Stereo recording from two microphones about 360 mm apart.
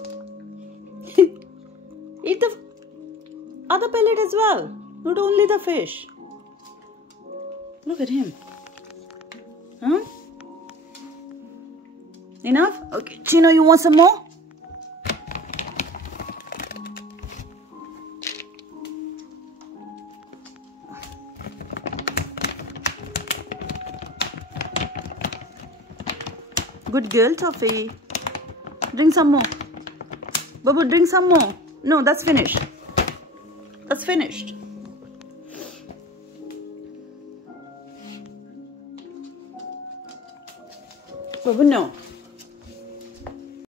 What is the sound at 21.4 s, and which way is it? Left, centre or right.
Music, left.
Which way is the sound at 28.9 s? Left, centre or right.
Centre.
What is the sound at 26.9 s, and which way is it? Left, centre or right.
Speech, centre.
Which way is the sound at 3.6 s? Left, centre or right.
Centre.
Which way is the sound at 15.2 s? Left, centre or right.
Left.